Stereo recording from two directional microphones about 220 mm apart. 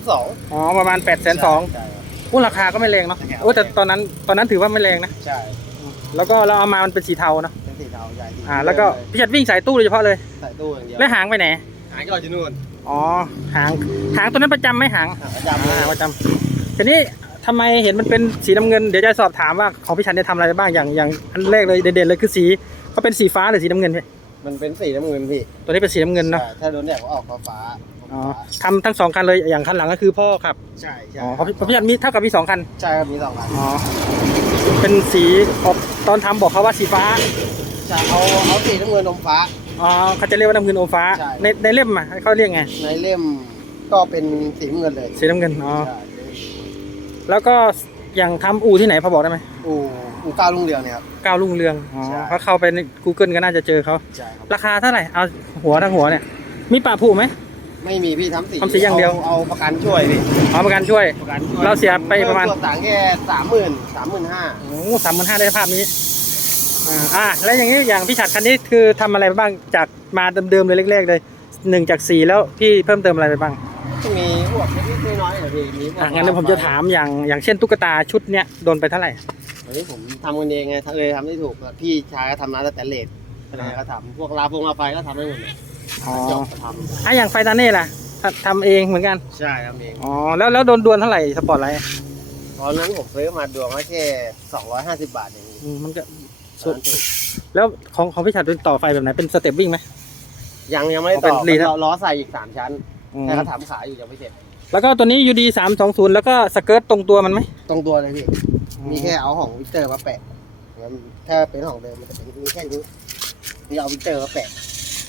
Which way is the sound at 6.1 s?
20° left (ahead or behind).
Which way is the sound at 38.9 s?
25° right (ahead or behind).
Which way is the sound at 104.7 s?
25° left (ahead or behind).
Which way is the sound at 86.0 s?
15° left (ahead or behind).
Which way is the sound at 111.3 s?
20° right (ahead or behind).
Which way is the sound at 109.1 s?
50° right (ahead or behind).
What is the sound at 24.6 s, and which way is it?
Speech, 15° right (ahead or behind).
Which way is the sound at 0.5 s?
5° left (ahead or behind).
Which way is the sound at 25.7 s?
5° left (ahead or behind).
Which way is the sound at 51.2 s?
10° left (ahead or behind).